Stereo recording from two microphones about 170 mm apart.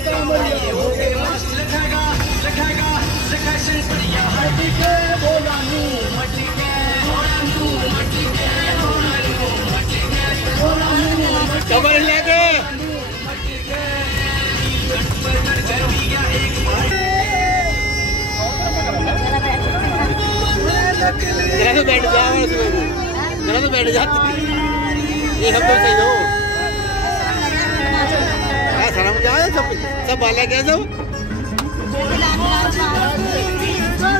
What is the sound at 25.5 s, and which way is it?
Speech, 25° left (ahead or behind).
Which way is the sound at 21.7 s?
40° left (ahead or behind).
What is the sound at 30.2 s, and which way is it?
Speech, 40° left (ahead or behind).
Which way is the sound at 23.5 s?
30° left (ahead or behind).